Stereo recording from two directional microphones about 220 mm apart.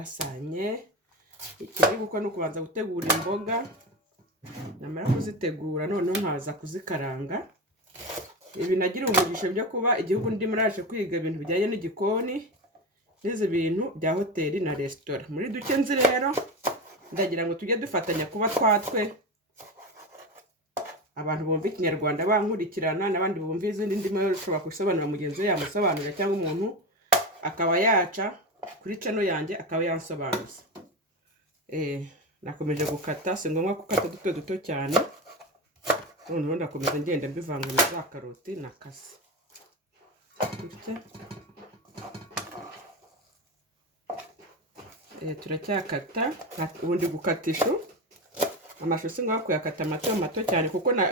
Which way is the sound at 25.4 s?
40° right (ahead or behind).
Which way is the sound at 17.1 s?
40° right (ahead or behind).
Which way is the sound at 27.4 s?
35° right (ahead or behind).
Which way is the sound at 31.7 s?
35° right (ahead or behind).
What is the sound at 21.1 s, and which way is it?
Speech, 40° right (ahead or behind).